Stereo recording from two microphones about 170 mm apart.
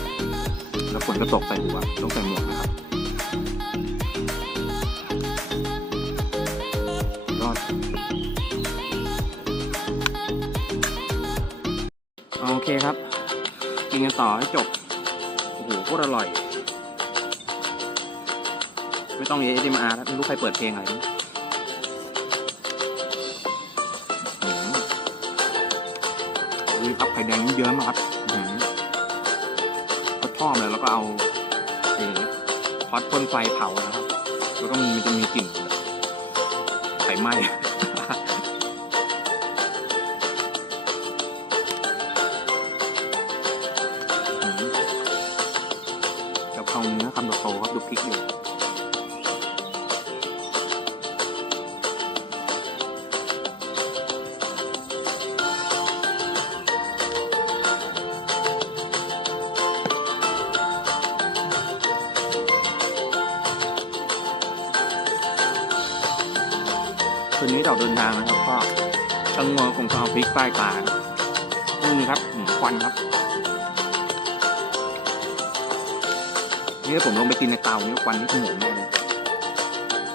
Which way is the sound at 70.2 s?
30° left (ahead or behind).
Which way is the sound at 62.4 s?
30° left (ahead or behind).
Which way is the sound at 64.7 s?
30° left (ahead or behind).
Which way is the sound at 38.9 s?
30° left (ahead or behind).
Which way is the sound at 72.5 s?
30° left (ahead or behind).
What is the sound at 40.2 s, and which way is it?
Music, 30° left (ahead or behind).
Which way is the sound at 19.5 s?
30° left (ahead or behind).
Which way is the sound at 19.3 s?
15° left (ahead or behind).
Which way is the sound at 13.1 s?
30° left (ahead or behind).